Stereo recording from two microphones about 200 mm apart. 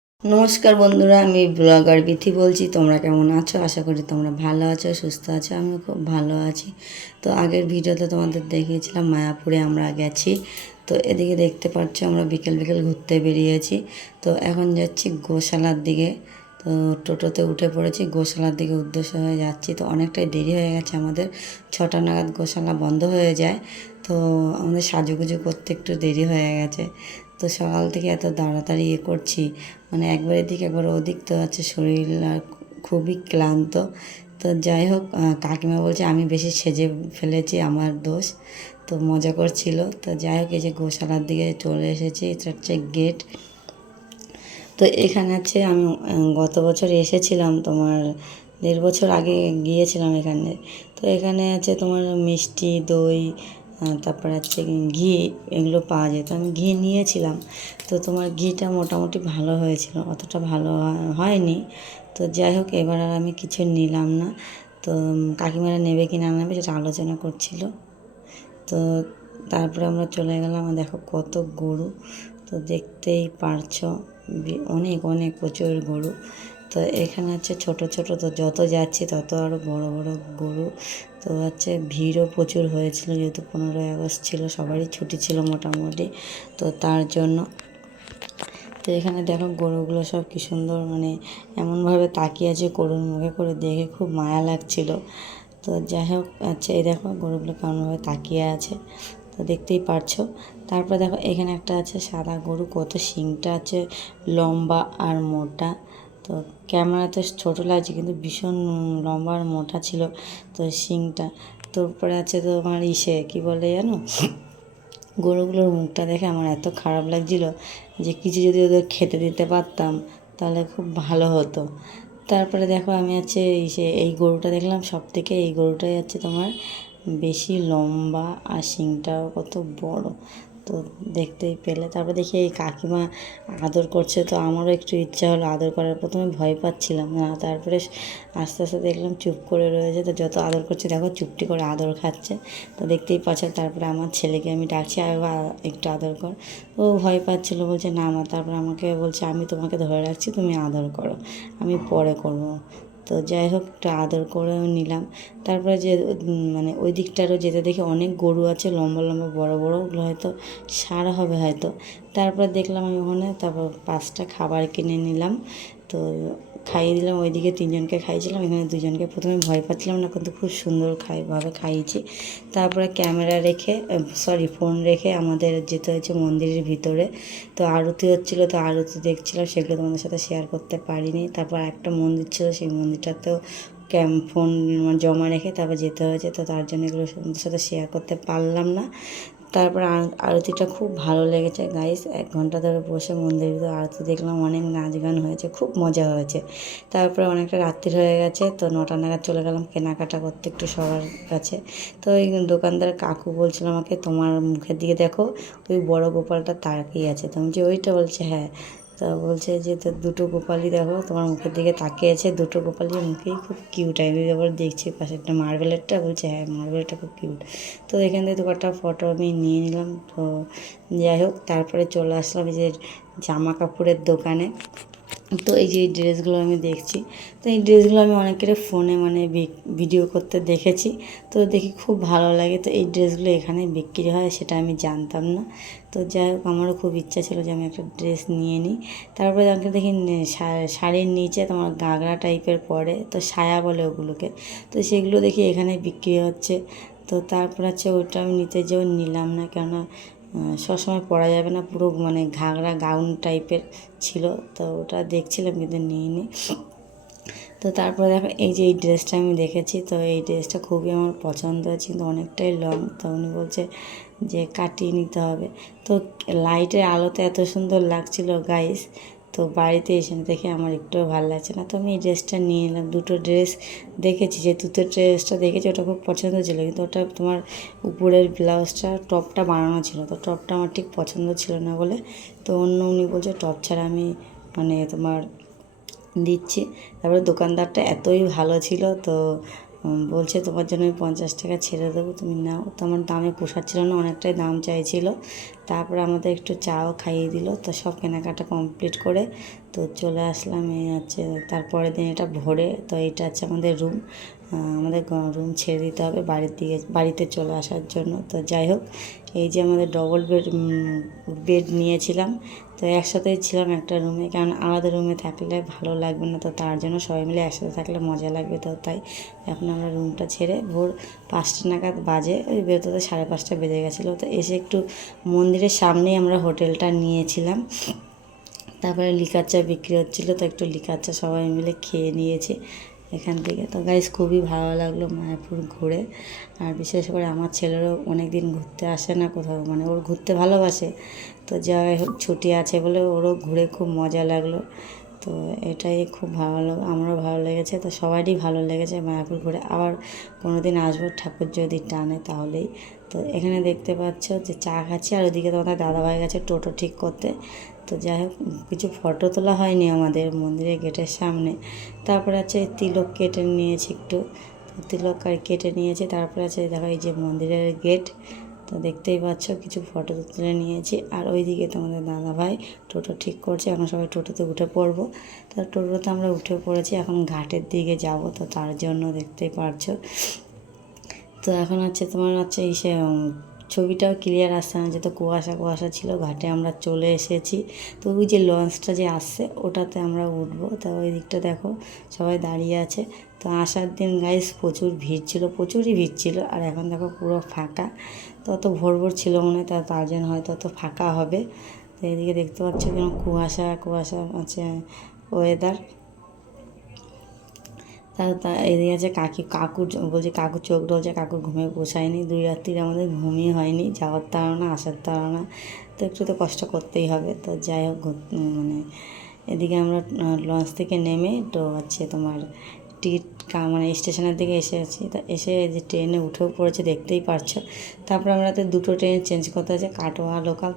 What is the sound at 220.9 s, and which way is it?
A woman's voice, 40° right (ahead or behind).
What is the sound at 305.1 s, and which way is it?
Speech, 40° right (ahead or behind).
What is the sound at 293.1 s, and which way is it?
Speech, 45° right (ahead or behind).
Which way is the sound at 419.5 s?
45° right (ahead or behind).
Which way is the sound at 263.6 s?
45° right (ahead or behind).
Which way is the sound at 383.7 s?
45° right (ahead or behind).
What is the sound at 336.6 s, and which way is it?
A woman's voice, 40° right (ahead or behind).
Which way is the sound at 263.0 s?
40° right (ahead or behind).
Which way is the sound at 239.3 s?
45° right (ahead or behind).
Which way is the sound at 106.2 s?
35° right (ahead or behind).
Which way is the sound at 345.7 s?
45° right (ahead or behind).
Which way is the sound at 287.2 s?
40° right (ahead or behind).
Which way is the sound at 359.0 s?
45° right (ahead or behind).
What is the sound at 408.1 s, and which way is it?
Speech, 40° right (ahead or behind).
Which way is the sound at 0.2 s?
40° right (ahead or behind).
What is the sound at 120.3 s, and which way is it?
Speech, 40° right (ahead or behind).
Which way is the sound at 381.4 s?
45° right (ahead or behind).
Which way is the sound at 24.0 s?
40° right (ahead or behind).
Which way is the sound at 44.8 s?
35° right (ahead or behind).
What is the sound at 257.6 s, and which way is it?
A woman's voice, 40° right (ahead or behind).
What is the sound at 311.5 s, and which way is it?
Speech, 45° right (ahead or behind).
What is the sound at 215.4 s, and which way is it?
Speech, 40° right (ahead or behind).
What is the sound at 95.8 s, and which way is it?
A woman's voice, 35° right (ahead or behind).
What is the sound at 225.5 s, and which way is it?
A woman's voice, 40° right (ahead or behind).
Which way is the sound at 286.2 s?
40° right (ahead or behind).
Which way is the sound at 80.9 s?
35° right (ahead or behind).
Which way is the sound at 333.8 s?
40° right (ahead or behind).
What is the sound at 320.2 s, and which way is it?
Speech, 45° right (ahead or behind).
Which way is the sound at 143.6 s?
40° right (ahead or behind).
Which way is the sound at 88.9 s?
35° right (ahead or behind).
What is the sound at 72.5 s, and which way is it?
Speech, 35° right (ahead or behind).